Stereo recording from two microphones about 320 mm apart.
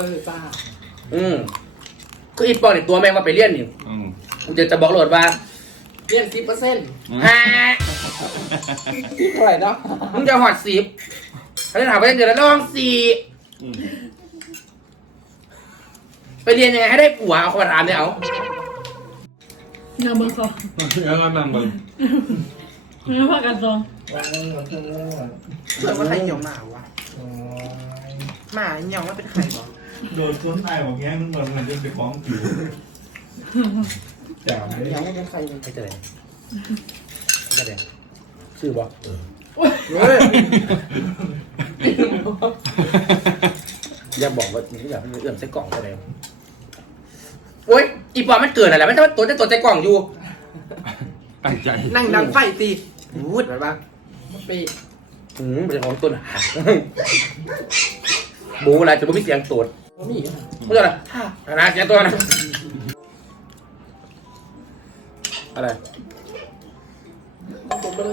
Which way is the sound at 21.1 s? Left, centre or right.
Centre.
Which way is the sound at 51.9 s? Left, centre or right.
Centre.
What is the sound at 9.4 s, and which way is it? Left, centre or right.
Speech, centre.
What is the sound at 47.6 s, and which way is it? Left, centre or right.
Speech, centre.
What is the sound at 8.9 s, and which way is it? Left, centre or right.
Speech, centre.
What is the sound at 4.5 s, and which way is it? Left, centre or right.
Speech, centre.